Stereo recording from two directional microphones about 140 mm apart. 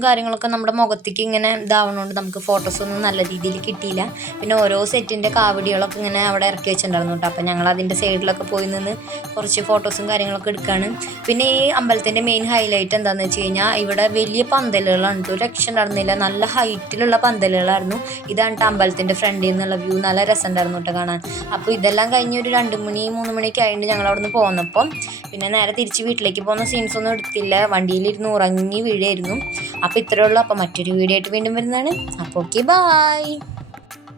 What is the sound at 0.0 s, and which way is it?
A woman's voice, 10° right (ahead or behind).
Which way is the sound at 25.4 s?
25° right (ahead or behind).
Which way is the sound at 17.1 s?
15° right (ahead or behind).